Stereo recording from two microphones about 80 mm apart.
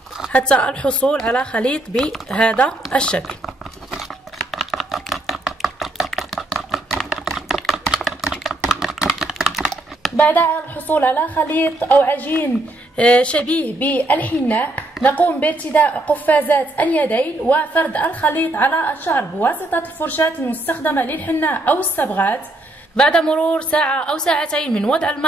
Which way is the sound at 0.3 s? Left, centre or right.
Centre.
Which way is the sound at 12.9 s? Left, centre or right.
Centre.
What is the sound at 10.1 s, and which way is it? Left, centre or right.
A woman's voice, left.